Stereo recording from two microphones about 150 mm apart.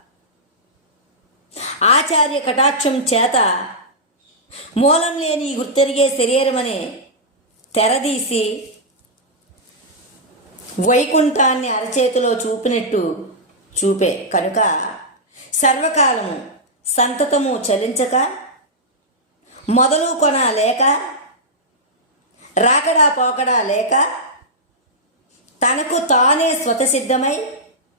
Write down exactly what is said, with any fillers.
ఆచార్య కటాక్షం చేత మూలం లేని గుర్తెరిగే శరీరమనే తెరదీసి వైకుంఠాన్ని అరచేతిలో చూపినట్టు చూపే కనుక సర్వకాలము సంతతము చలించక మొదలు కొన లేక రాకడా పోకడా లేక తనకు తానే స్వతసిద్ధమై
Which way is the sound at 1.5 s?
45° left (ahead or behind).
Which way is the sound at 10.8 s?
50° left (ahead or behind).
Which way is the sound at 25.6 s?
55° left (ahead or behind).